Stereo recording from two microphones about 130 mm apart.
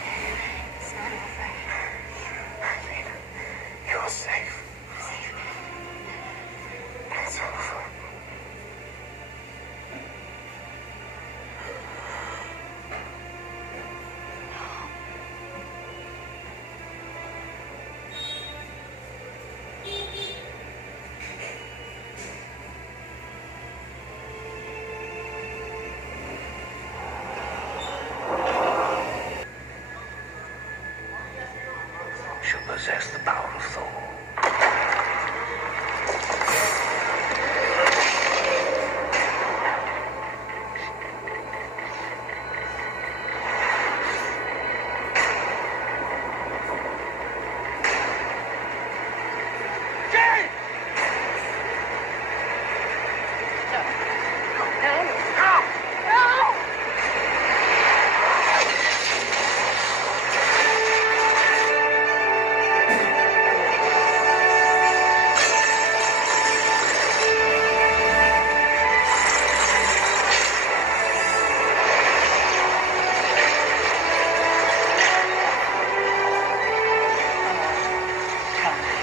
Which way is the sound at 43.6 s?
25° left (ahead or behind).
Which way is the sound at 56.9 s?
55° right (ahead or behind).